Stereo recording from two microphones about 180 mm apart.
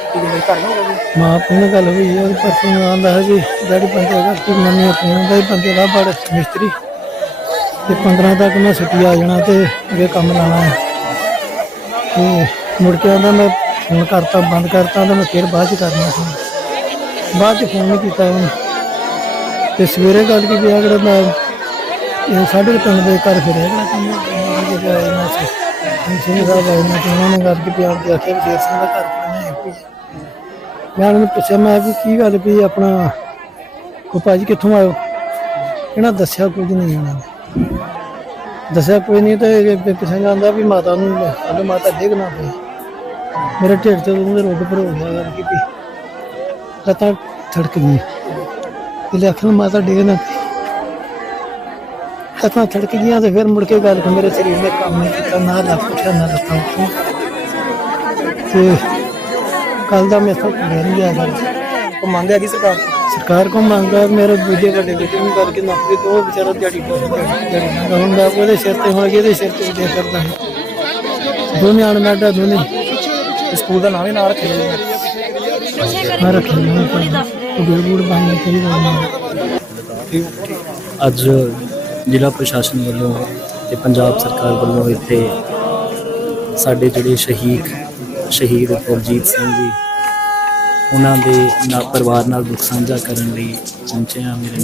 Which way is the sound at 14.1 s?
Centre (ahead or behind).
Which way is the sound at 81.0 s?
Centre (ahead or behind).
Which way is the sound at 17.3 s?
Centre (ahead or behind).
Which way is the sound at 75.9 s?
Centre (ahead or behind).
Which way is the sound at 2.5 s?
Centre (ahead or behind).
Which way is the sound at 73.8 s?
5° left (ahead or behind).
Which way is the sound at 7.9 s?
Centre (ahead or behind).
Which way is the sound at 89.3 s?
70° right (ahead or behind).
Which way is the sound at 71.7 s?
Centre (ahead or behind).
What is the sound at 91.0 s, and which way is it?
Speech, centre (ahead or behind).